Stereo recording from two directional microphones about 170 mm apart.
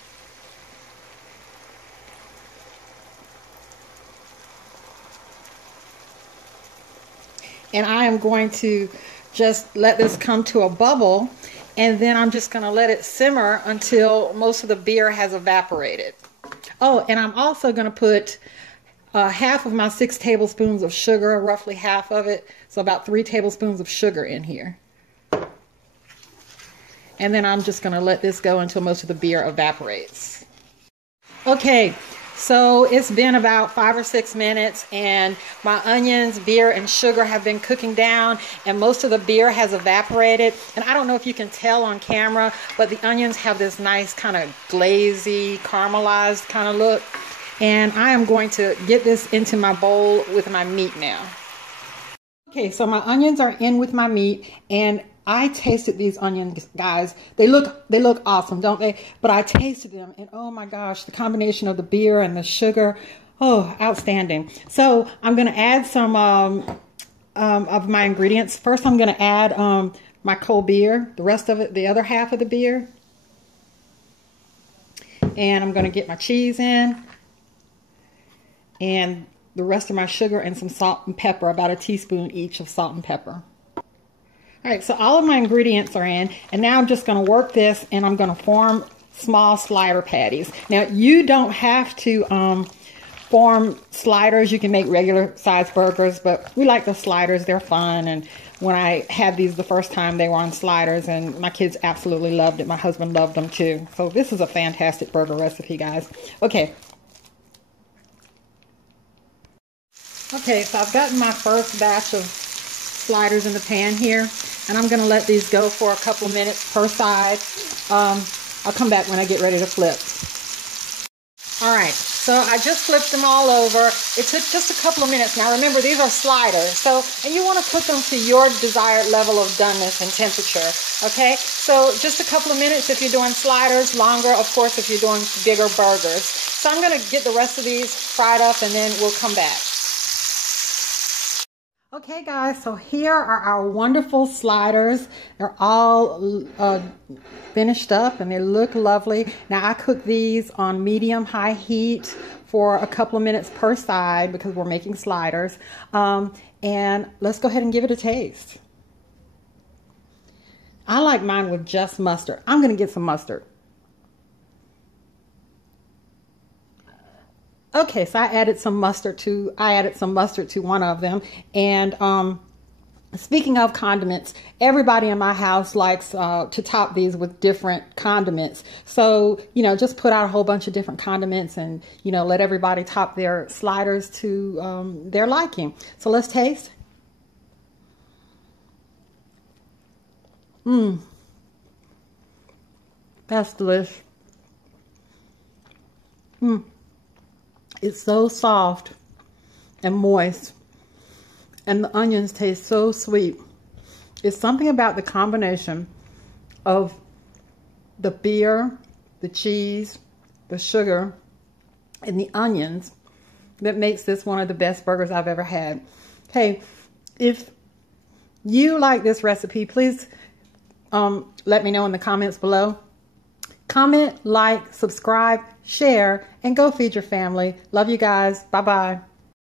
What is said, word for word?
And I am going to just let this come to a bubble, and then I'm just going to let it simmer until most of the beer has evaporated. Oh, and I'm also going to put uh, half of my six tablespoons of sugar, roughly half of it, so about three tablespoons of sugar in here. And then I'm just going to let this go until most of the beer evaporates. Okay. So it's been about five or six minutes, and my onions, beer, and sugar have been cooking down, and most of the beer has evaporated. And I don't know if you can tell on camera, but the onions have this nice kind of glazy, caramelized kind of look. And I am going to get this into my bowl with my meat now. Okay, so my onions are in with my meat, and I tasted these onions, guys. They look they look awesome, don't they? But I tasted them, and oh my gosh, the combination of the beer and the sugar, oh, outstanding. So I'm going to add some um, um, of my ingredients. First, I'm going to add um, my cold beer, the rest of it, the other half of the beer. And I'm going to get my cheese in, and the rest of my sugar and some salt and pepper, about a teaspoon each of salt and pepper. All right, so all of my ingredients are in, and now I'm just going to work this, and I'm going to form small slider patties. Now, you don't have to um, form sliders. You can make regular size burgers, but we like the sliders. They're fun, and when I had these the first time, they were on sliders, and my kids absolutely loved it. My husband loved them too. So this is a fantastic burger recipe, guys. Okay. Okay, so I've gotten my first batch of sliders in the pan here, and I'm going to let these go for a couple of minutes per side. Um, I'll come back when I get ready to flip. All right, so I just flipped them all over. It took just a couple of minutes. Now remember, these are sliders, so and you want to cook them to your desired level of doneness and temperature. Okay, so just a couple of minutes if you're doing sliders, longer, of course, if you're doing bigger burgers. So I'm going to get the rest of these fried up, and then we'll come back. Okay guys, so here are our wonderful sliders. They're all uh, finished up, and they look lovely. Now I cook these on medium high heat for a couple of minutes per side because we're making sliders. Um, and let's go ahead and give it a taste. I like mine with just mustard. I'm going to get some mustard. Okay, so I added some mustard to, I added some mustard to one of them. And um, speaking of condiments, everybody in my house likes uh, to top these with different condiments. So, you know, just put out a whole bunch of different condiments and, you know, let everybody top their sliders to um, their liking. So let's taste. Mmm. That's delicious. Mmm. It's so soft and moist, and the onions taste so sweet. It's something about the combination of the beer, the cheese, the sugar, and the onions that makes this one of the best burgers I've ever had. Hey, if you like this recipe, please um, let me know in the comments below. Comment, like, subscribe, share, and go feed your family. Love you guys. Bye-bye.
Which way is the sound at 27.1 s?
55° right (ahead or behind).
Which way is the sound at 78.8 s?
50° left (ahead or behind).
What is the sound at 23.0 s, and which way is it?
Speech, 55° right (ahead or behind).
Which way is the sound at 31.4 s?
45° right (ahead or behind).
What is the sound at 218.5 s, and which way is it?
Speech, 20° left (ahead or behind).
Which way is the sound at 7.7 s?
50° right (ahead or behind).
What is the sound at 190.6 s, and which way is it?
A woman's voice, 25° left (ahead or behind).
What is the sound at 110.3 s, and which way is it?
Frying, 70° right (ahead or behind).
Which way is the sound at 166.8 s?
15° left (ahead or behind).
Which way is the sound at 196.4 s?
20° left (ahead or behind).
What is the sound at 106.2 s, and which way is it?
Speech, 40° left (ahead or behind).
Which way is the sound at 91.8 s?
45° left (ahead or behind).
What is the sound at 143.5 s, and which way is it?
Speech, 30° left (ahead or behind).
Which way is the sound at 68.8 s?
30° left (ahead or behind).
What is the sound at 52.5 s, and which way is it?
A woman's voice, 35° left (ahead or behind).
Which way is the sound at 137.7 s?
35° right (ahead or behind).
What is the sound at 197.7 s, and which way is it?
Speech, 20° left (ahead or behind).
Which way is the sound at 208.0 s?
20° left (ahead or behind).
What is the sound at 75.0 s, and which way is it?
Speech, 55° left (ahead or behind).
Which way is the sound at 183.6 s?
20° left (ahead or behind).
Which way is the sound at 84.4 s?
50° left (ahead or behind).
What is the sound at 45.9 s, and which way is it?
Speech, 35° right (ahead or behind).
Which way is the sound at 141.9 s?
20° left (ahead or behind).